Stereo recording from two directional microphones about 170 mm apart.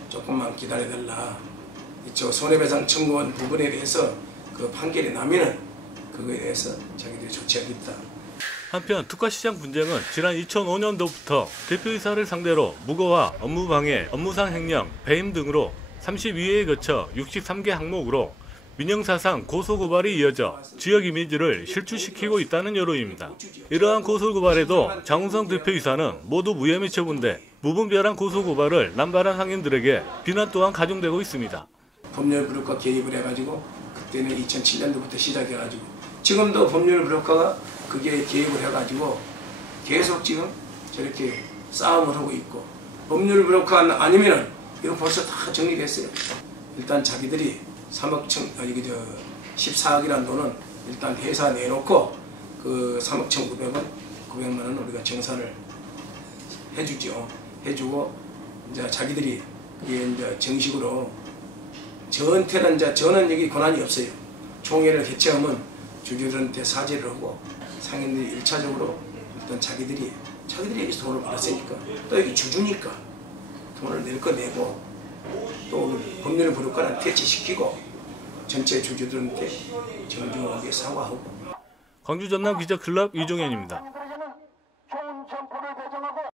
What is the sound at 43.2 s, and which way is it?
A man's voice, 15° right (ahead or behind).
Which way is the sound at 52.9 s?
15° right (ahead or behind).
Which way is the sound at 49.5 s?
15° right (ahead or behind).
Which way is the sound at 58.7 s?
15° right (ahead or behind).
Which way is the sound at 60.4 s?
15° right (ahead or behind).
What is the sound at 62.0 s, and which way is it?
A man's voice, 15° right (ahead or behind).